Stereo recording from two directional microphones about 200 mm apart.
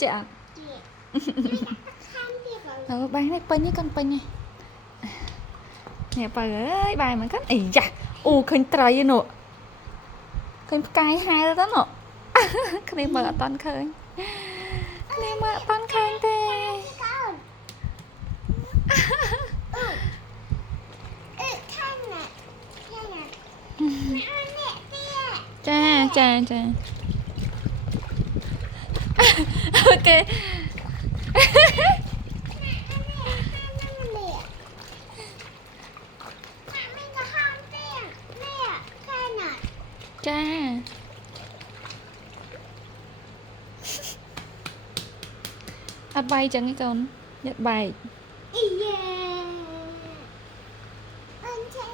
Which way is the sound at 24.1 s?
20° right (ahead or behind).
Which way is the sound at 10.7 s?
15° left (ahead or behind).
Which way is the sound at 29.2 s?
20° right (ahead or behind).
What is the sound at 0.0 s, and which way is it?
A child's voice, 20° left (ahead or behind).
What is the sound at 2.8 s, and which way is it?
A woman's voice, 15° left (ahead or behind).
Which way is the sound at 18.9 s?
40° left (ahead or behind).